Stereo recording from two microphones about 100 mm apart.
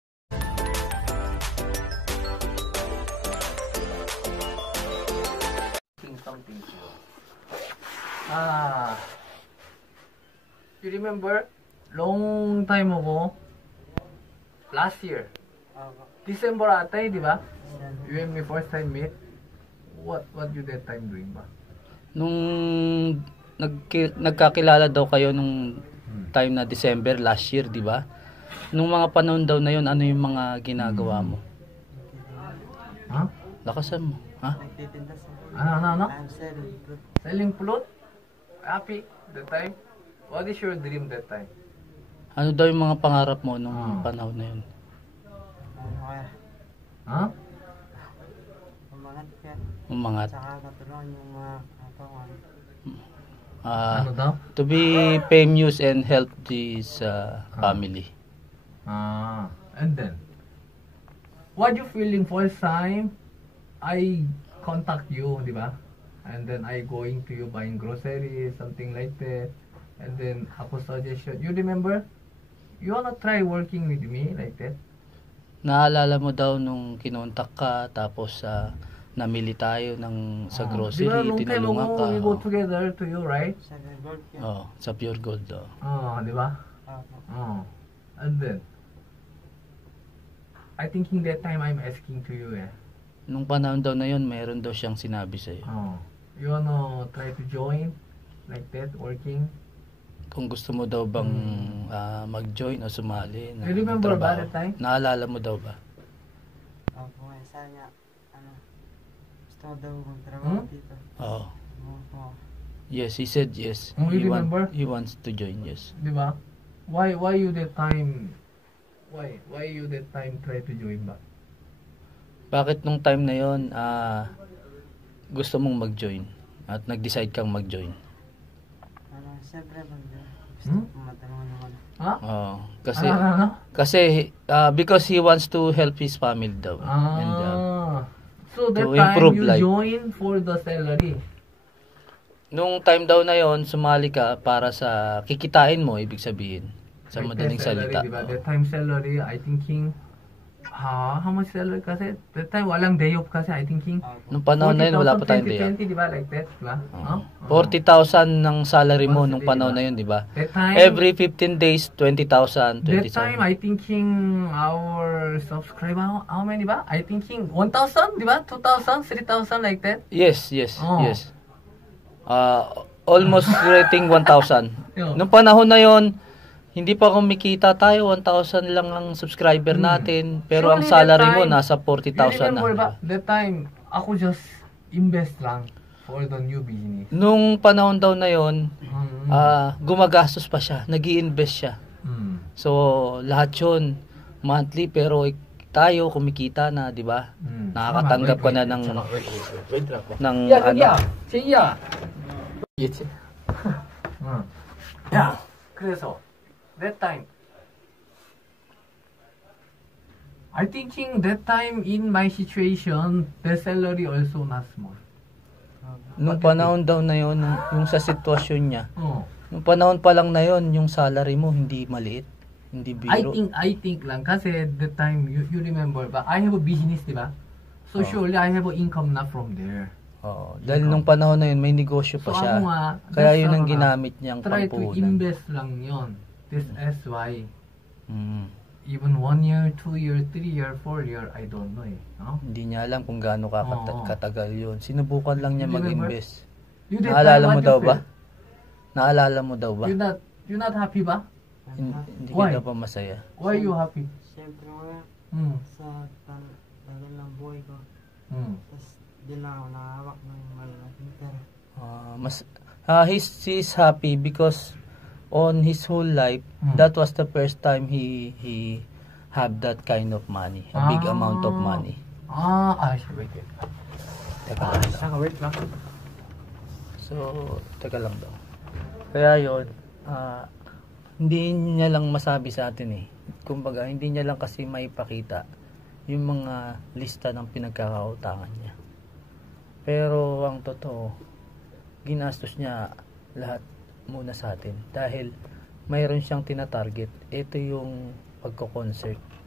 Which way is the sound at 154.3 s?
15° left (ahead or behind).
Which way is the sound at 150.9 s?
20° right (ahead or behind).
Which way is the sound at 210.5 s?
5° right (ahead or behind).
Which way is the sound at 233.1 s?
30° left (ahead or behind).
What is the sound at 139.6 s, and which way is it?
Speech, 20° right (ahead or behind).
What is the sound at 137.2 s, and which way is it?
Mantra, 5° left (ahead or behind).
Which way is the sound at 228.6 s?
15° left (ahead or behind).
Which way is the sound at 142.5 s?
15° left (ahead or behind).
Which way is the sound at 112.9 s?
10° left (ahead or behind).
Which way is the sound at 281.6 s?
30° left (ahead or behind).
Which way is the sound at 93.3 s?
15° left (ahead or behind).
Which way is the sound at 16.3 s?
10° left (ahead or behind).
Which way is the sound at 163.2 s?
20° right (ahead or behind).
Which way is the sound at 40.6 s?
10° left (ahead or behind).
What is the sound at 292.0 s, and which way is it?
A man's voice, 25° left (ahead or behind).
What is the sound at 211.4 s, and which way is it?
A man's voice, 25° left (ahead or behind).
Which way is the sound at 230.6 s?
30° left (ahead or behind).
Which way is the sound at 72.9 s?
20° right (ahead or behind).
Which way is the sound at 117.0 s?
30° right (ahead or behind).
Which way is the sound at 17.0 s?
5° right (ahead or behind).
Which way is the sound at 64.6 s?
20° right (ahead or behind).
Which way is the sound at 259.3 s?
50° right (ahead or behind).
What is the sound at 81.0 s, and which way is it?
A man's voice, 25° left (ahead or behind).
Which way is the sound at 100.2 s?
15° left (ahead or behind).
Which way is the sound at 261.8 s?
30° left (ahead or behind).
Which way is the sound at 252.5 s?
30° left (ahead or behind).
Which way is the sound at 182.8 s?
35° right (ahead or behind).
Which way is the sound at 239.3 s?
5° right (ahead or behind).